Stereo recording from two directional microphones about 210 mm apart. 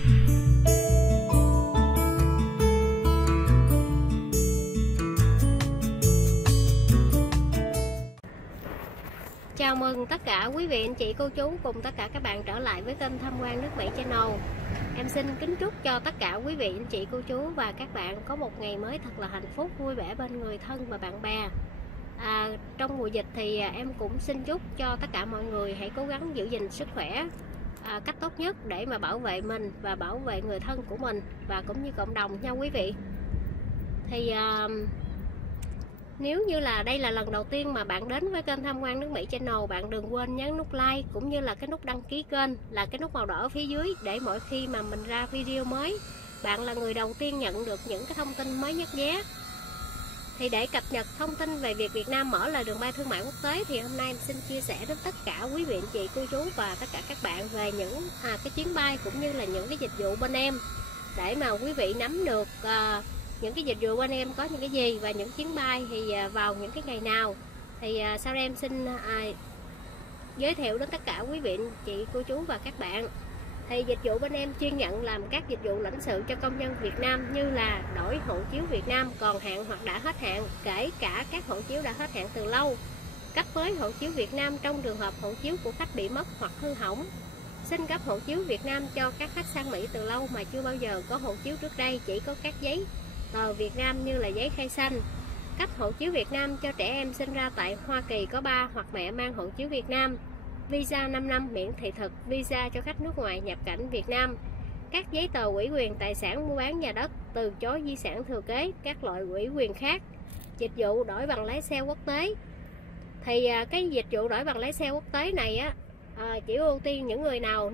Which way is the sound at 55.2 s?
35° left (ahead or behind).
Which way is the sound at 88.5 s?
40° left (ahead or behind).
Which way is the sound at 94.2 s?
40° left (ahead or behind).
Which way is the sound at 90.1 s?
50° left (ahead or behind).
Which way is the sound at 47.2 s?
40° left (ahead or behind).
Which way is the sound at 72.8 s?
40° left (ahead or behind).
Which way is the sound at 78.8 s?
40° left (ahead or behind).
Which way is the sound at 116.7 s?
40° left (ahead or behind).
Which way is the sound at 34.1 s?
45° left (ahead or behind).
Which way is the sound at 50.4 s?
40° left (ahead or behind).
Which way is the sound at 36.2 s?
35° left (ahead or behind).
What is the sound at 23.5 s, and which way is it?
A woman's voice, 45° left (ahead or behind).